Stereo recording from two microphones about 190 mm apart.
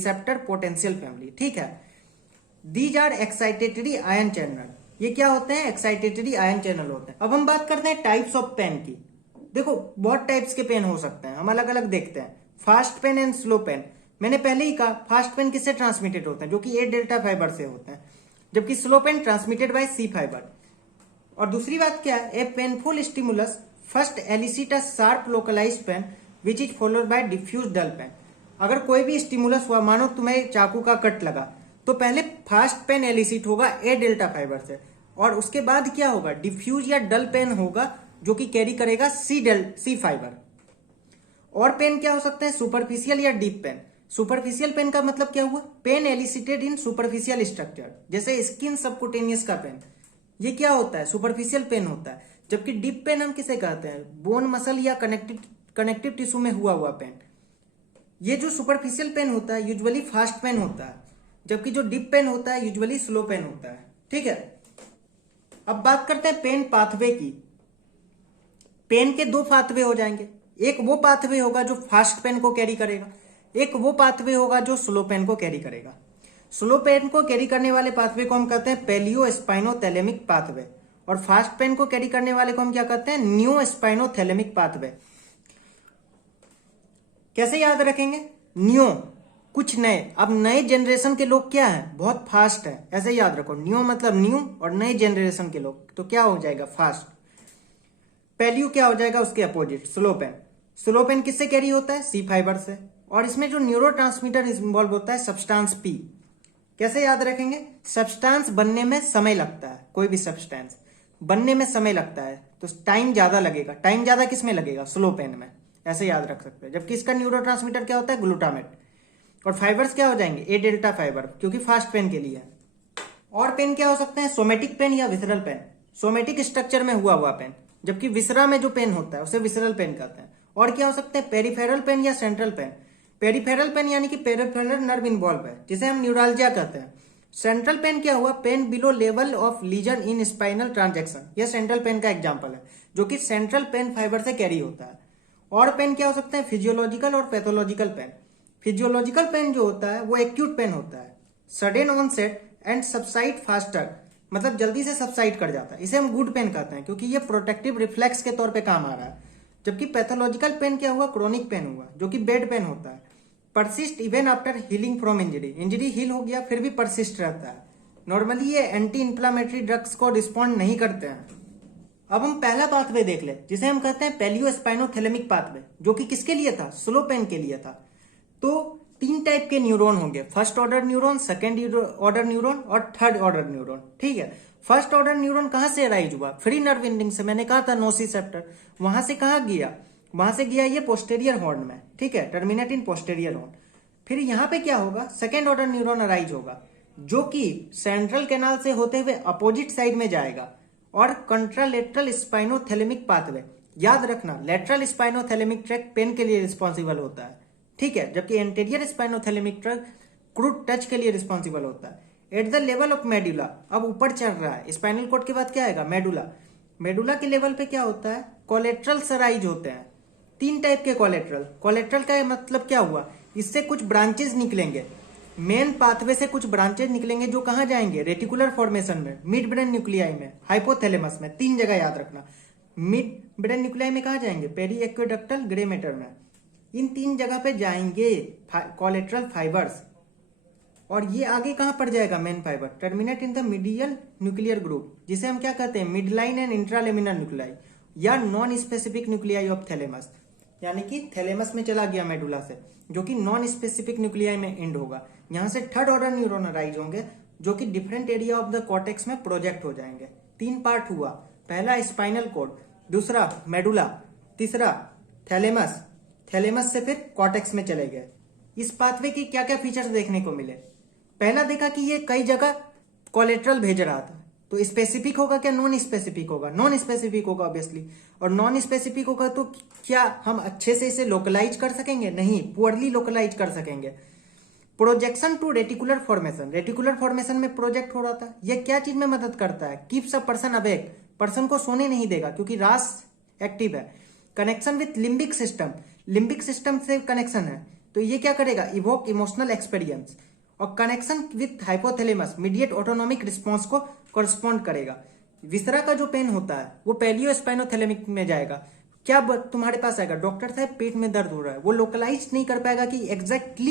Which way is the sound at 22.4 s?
50° right (ahead or behind).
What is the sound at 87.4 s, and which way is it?
A woman's voice, 45° right (ahead or behind).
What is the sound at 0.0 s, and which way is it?
A woman's voice, 55° right (ahead or behind).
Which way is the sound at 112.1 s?
55° right (ahead or behind).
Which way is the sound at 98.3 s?
50° right (ahead or behind).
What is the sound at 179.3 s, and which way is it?
Speech, 45° right (ahead or behind).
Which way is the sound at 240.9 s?
55° right (ahead or behind).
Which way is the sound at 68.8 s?
55° right (ahead or behind).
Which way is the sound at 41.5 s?
55° right (ahead or behind).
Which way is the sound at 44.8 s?
55° right (ahead or behind).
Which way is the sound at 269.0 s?
50° right (ahead or behind).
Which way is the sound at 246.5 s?
55° right (ahead or behind).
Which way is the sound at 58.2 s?
55° right (ahead or behind).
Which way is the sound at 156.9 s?
55° right (ahead or behind).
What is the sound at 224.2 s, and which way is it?
A woman's voice, 50° right (ahead or behind).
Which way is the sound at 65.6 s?
55° right (ahead or behind).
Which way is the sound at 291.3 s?
55° right (ahead or behind).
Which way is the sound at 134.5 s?
45° right (ahead or behind).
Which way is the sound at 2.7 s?
55° right (ahead or behind).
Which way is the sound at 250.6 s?
40° right (ahead or behind).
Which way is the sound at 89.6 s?
55° right (ahead or behind).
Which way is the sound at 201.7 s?
55° right (ahead or behind).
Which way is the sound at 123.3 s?
50° right (ahead or behind).